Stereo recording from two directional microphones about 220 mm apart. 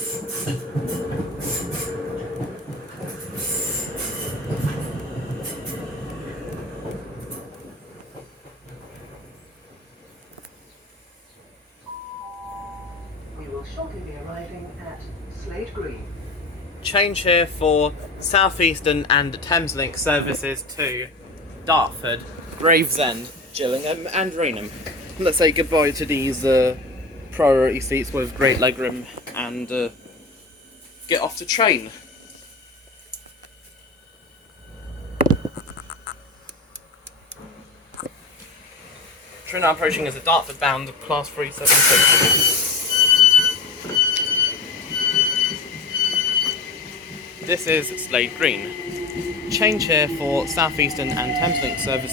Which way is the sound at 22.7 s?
45° right (ahead or behind).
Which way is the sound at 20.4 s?
10° right (ahead or behind).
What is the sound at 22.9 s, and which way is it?
Speech, 25° right (ahead or behind).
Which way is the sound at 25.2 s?
20° right (ahead or behind).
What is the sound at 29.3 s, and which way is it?
Speech, 5° left (ahead or behind).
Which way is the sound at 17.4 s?
30° left (ahead or behind).